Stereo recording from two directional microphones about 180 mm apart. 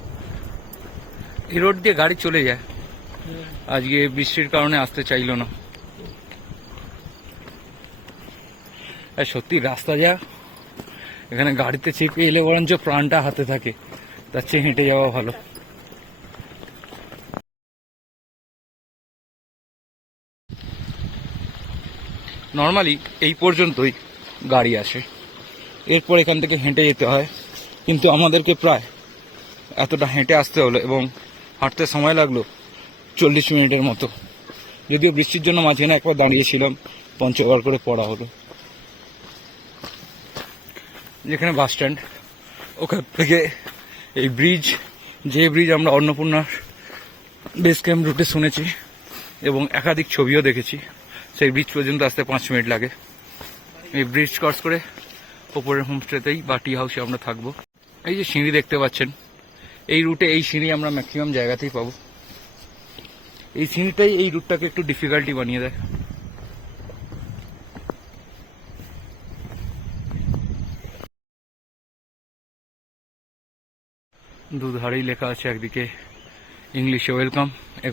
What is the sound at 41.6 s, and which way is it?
Speech, 25° right (ahead or behind).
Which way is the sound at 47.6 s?
25° right (ahead or behind).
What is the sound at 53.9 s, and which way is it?
Speech, 10° right (ahead or behind).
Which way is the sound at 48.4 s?
10° right (ahead or behind).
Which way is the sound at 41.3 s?
10° right (ahead or behind).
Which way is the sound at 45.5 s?
15° right (ahead or behind).